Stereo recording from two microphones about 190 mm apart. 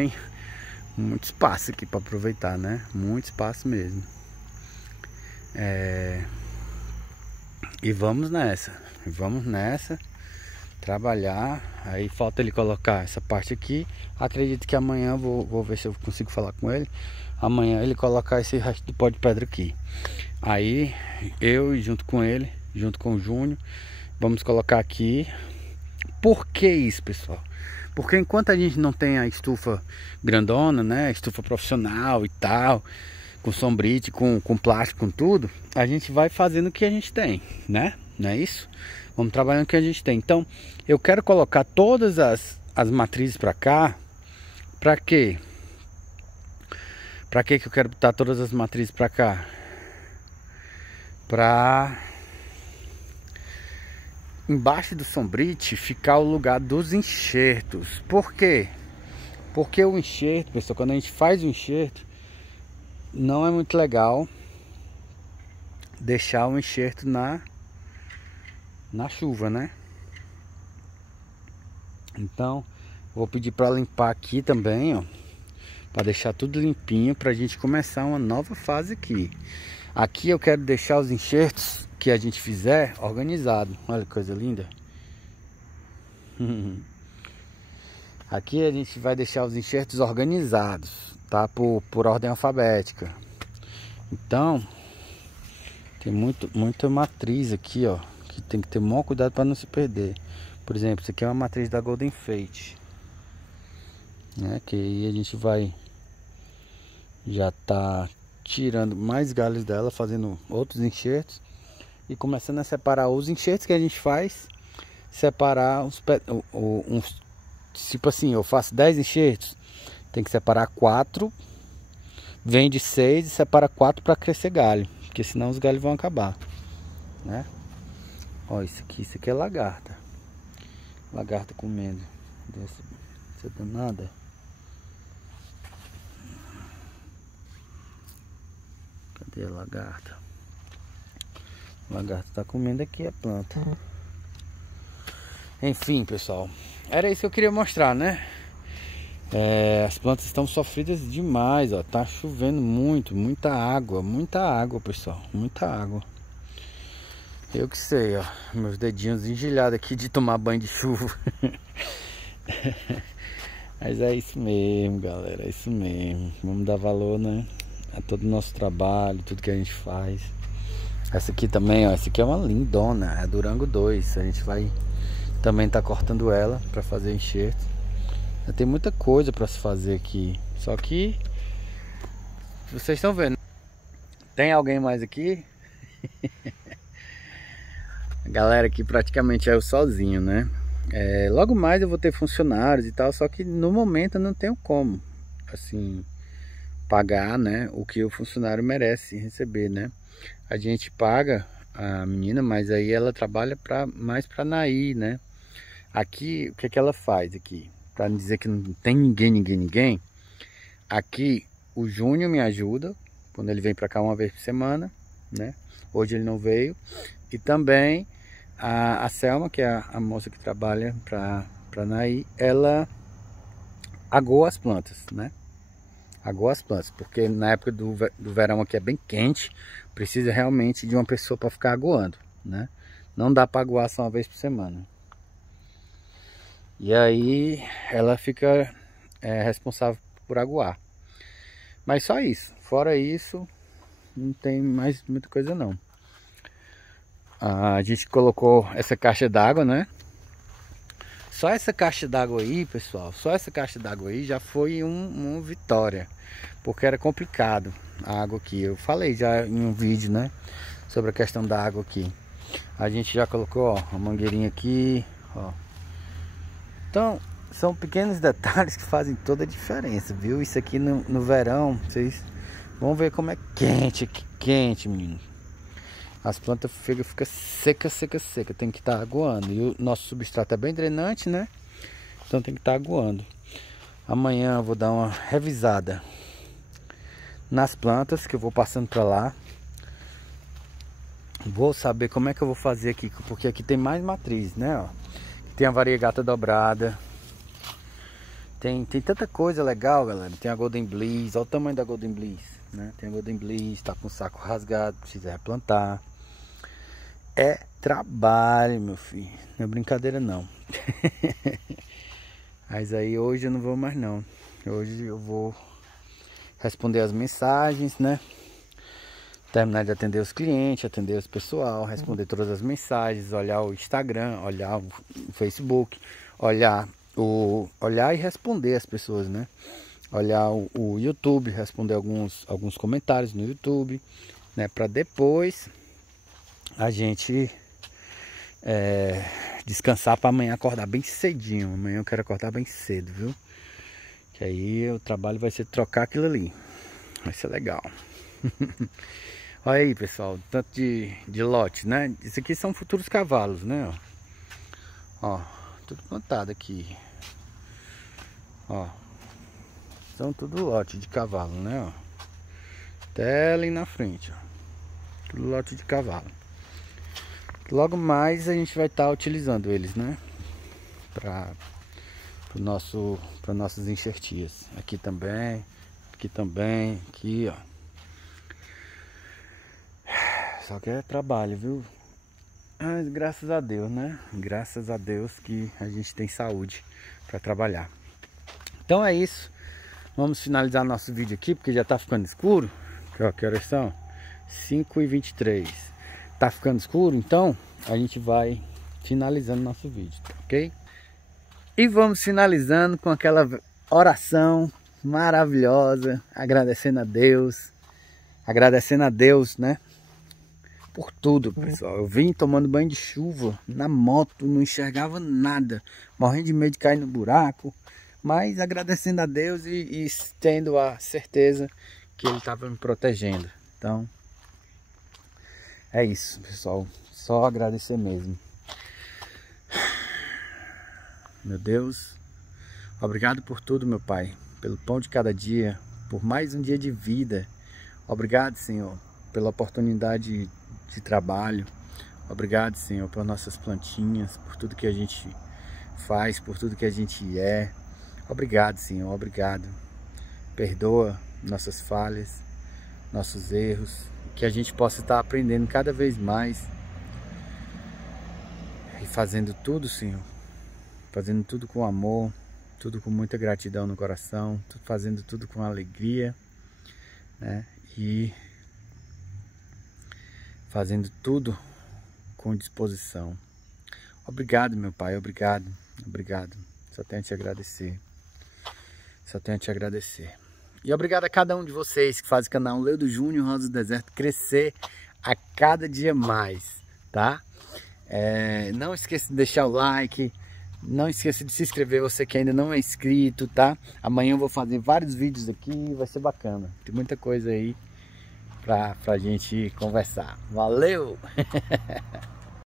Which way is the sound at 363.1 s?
5° left (ahead or behind).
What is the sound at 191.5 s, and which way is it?
Speech, 5° left (ahead or behind).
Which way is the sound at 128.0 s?
15° left (ahead or behind).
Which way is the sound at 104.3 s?
20° left (ahead or behind).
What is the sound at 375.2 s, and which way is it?
Speech, 5° left (ahead or behind).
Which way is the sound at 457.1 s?
10° left (ahead or behind).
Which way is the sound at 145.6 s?
10° left (ahead or behind).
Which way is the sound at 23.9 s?
25° left (ahead or behind).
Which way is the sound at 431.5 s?
10° left (ahead or behind).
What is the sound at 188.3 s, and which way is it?
Speech, 10° left (ahead or behind).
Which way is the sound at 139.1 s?
10° left (ahead or behind).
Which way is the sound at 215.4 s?
15° left (ahead or behind).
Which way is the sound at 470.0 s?
10° left (ahead or behind).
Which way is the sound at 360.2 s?
15° left (ahead or behind).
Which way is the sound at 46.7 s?
25° left (ahead or behind).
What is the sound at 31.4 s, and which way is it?
Speech, 35° left (ahead or behind).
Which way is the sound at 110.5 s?
15° left (ahead or behind).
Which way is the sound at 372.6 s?
25° left (ahead or behind).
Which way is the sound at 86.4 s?
10° left (ahead or behind).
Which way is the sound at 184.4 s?
5° right (ahead or behind).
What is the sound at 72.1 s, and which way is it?
Speech, 30° left (ahead or behind).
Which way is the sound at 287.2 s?
15° left (ahead or behind).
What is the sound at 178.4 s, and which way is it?
Speech, 20° left (ahead or behind).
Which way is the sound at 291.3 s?
20° left (ahead or behind).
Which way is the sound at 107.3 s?
30° left (ahead or behind).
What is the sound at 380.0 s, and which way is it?
Speech, 15° left (ahead or behind).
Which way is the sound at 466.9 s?
10° left (ahead or behind).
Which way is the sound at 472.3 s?
10° left (ahead or behind).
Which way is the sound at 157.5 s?
20° left (ahead or behind).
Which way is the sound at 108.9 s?
Centre (ahead or behind).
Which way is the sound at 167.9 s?
35° left (ahead or behind).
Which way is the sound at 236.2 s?
20° left (ahead or behind).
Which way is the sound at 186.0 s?
5° left (ahead or behind).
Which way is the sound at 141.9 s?
10° left (ahead or behind).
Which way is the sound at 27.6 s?
15° left (ahead or behind).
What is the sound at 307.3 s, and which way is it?
Speech, 20° left (ahead or behind).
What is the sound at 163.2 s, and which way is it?
Speech, 20° left (ahead or behind).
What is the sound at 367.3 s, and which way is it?
Speech, 15° left (ahead or behind).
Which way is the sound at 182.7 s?
Centre (ahead or behind).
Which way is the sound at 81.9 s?
20° left (ahead or behind).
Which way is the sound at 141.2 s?
10° left (ahead or behind).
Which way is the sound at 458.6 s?
10° left (ahead or behind).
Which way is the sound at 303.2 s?
5° left (ahead or behind).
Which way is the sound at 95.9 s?
25° left (ahead or behind).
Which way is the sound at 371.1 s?
15° left (ahead or behind).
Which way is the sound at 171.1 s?
15° left (ahead or behind).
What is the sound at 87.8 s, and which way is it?
Speech, 20° left (ahead or behind).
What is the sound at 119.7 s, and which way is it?
Speech, 25° left (ahead or behind).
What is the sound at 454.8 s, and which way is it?
Speech, 10° left (ahead or behind).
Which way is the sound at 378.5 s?
Centre (ahead or behind).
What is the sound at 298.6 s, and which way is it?
Speech, 10° left (ahead or behind).